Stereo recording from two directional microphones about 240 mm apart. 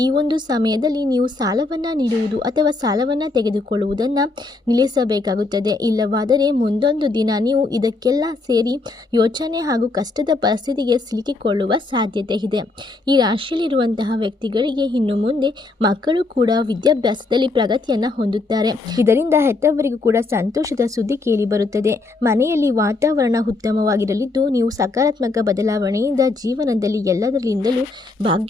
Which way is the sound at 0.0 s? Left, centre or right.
Centre.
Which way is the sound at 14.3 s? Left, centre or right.
Centre.